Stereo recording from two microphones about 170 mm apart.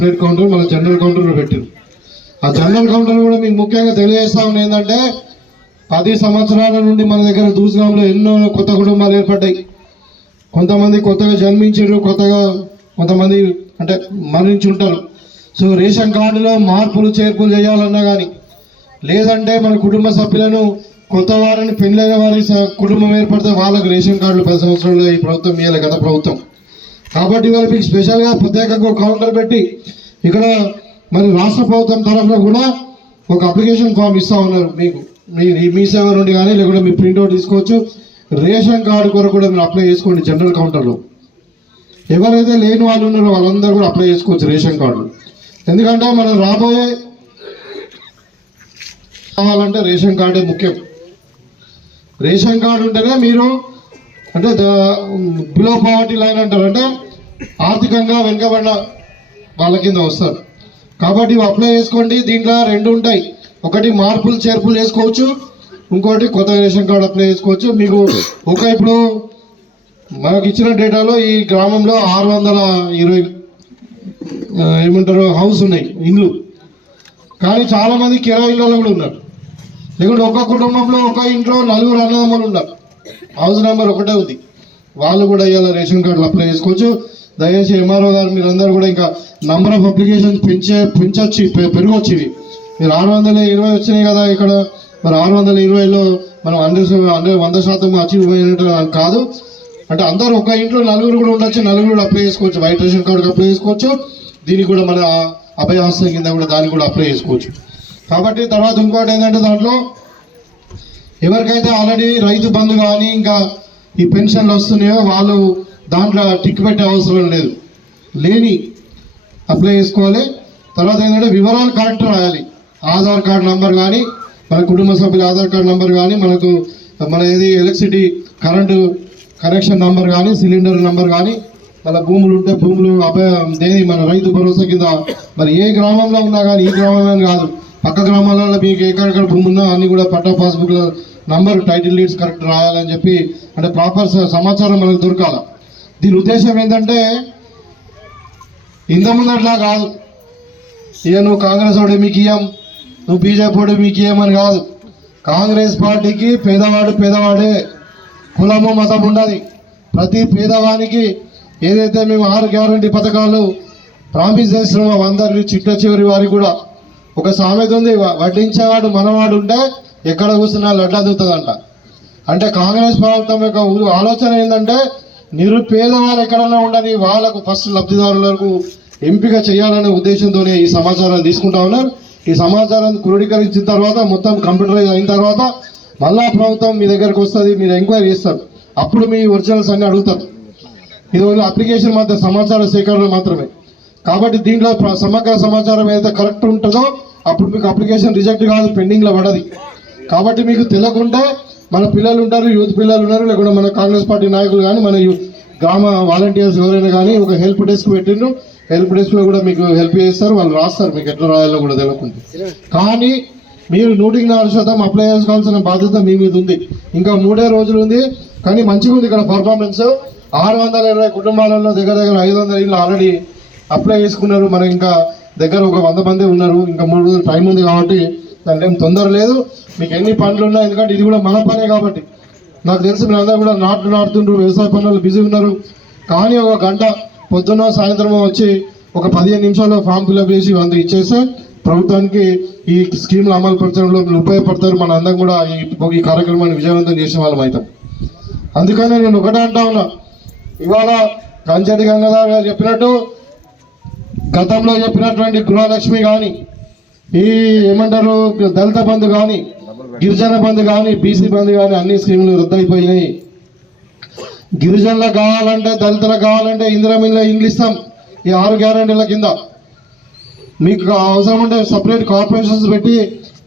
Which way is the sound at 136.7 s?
60° right (ahead or behind).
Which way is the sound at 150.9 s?
60° right (ahead or behind).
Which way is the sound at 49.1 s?
60° right (ahead or behind).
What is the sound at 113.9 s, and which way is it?
A man's voice, 60° right (ahead or behind).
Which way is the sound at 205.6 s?
55° right (ahead or behind).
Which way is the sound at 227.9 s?
55° right (ahead or behind).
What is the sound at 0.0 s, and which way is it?
A man's voice, 55° right (ahead or behind).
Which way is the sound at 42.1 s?
60° right (ahead or behind).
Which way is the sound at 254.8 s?
40° right (ahead or behind).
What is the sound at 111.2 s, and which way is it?
A man's voice, 60° right (ahead or behind).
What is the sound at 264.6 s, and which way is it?
A man's voice, 55° right (ahead or behind).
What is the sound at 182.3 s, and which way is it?
A man's voice, 55° right (ahead or behind).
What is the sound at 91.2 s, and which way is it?
A man's voice, 60° right (ahead or behind).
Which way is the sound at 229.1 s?
55° right (ahead or behind).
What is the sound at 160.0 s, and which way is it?
A man's voice, 55° right (ahead or behind).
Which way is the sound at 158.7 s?
55° right (ahead or behind).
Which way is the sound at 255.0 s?
55° right (ahead or behind).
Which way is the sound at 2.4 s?
60° right (ahead or behind).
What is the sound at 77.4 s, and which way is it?
A man's voice, 60° right (ahead or behind).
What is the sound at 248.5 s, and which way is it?
A man's voice, 55° right (ahead or behind).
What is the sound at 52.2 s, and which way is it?
Speech, 55° right (ahead or behind).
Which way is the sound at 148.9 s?
60° right (ahead or behind).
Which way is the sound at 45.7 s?
60° right (ahead or behind).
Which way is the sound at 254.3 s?
55° right (ahead or behind).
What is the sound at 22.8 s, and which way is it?
A man's voice, 55° right (ahead or behind).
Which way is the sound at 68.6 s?
60° right (ahead or behind).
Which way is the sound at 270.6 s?
55° right (ahead or behind).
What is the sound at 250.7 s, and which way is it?
A man's voice, 55° right (ahead or behind).